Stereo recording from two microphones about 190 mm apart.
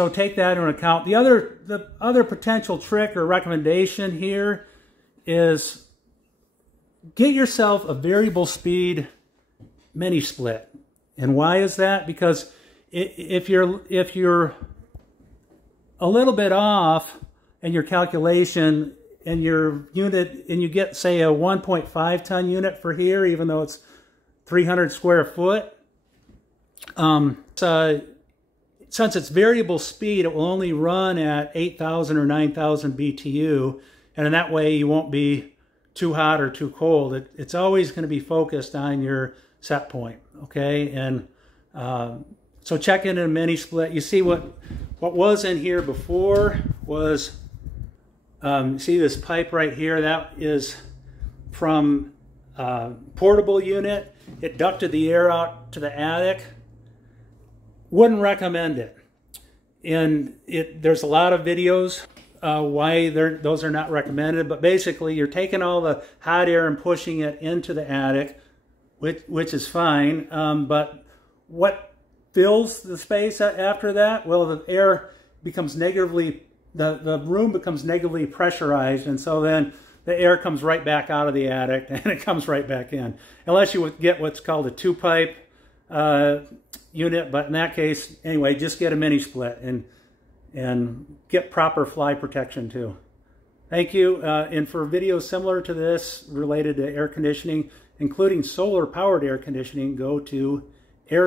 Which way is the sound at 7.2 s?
20° left (ahead or behind).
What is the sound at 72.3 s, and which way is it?
Speech, 15° left (ahead or behind).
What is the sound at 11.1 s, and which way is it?
A man's voice, 15° left (ahead or behind).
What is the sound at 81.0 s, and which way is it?
A man's voice, 5° left (ahead or behind).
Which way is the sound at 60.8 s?
Centre (ahead or behind).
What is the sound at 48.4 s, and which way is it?
A man's voice, centre (ahead or behind).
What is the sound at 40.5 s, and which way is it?
A man's voice, 5° left (ahead or behind).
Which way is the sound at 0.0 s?
10° left (ahead or behind).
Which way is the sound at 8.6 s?
10° left (ahead or behind).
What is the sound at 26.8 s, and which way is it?
Speech, centre (ahead or behind).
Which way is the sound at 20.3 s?
15° left (ahead or behind).